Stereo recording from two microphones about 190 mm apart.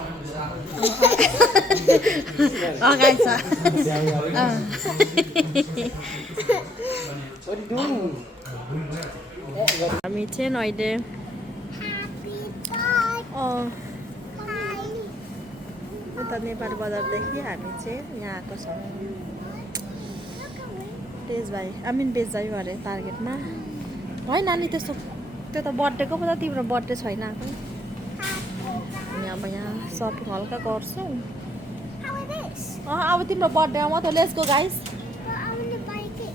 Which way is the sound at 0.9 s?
10° right (ahead or behind).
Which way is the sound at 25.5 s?
10° right (ahead or behind).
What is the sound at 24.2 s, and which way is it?
A woman's voice, 20° right (ahead or behind).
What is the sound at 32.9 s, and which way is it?
Speech, 10° right (ahead or behind).